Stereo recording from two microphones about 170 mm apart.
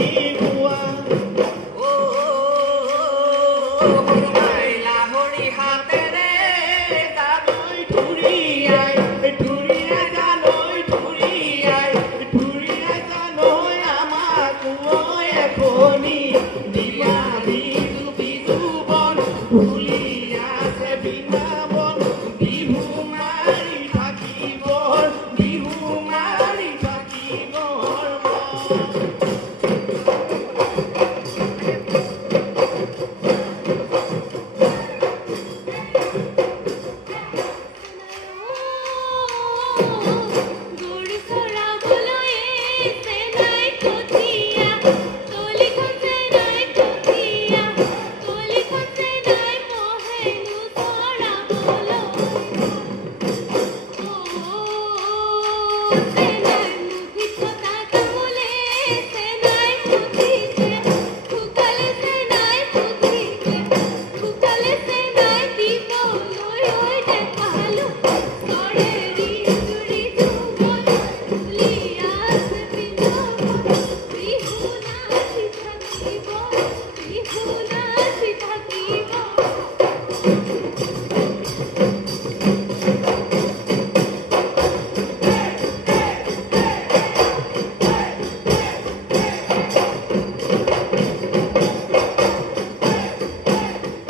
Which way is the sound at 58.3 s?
30° right (ahead or behind).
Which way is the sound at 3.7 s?
30° right (ahead or behind).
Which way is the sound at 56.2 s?
30° right (ahead or behind).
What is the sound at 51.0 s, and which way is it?
Music, 30° right (ahead or behind).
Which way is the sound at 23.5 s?
30° right (ahead or behind).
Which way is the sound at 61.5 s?
30° right (ahead or behind).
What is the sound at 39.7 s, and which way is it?
Music, 30° right (ahead or behind).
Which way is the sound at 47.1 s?
30° right (ahead or behind).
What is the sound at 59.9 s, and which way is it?
Music, 30° right (ahead or behind).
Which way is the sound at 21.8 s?
30° right (ahead or behind).